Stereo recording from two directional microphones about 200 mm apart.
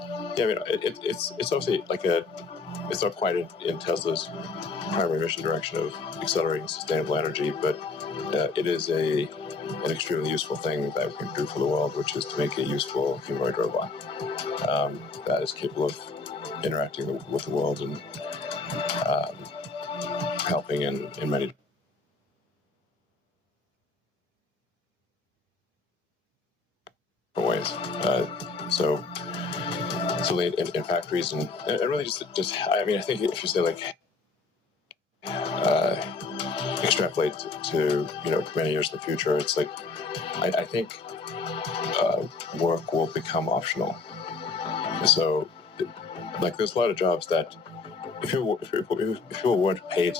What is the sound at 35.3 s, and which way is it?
Speech, 25° left (ahead or behind).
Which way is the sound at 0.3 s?
25° left (ahead or behind).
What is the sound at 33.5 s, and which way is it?
Speech, 25° left (ahead or behind).